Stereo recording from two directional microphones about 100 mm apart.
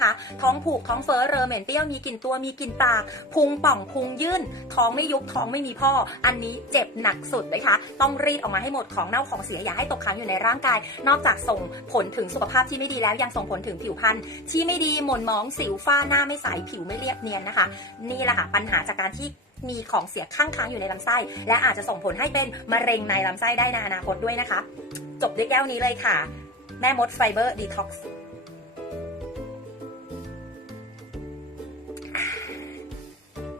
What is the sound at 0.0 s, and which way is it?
Speech, 35° left (ahead or behind).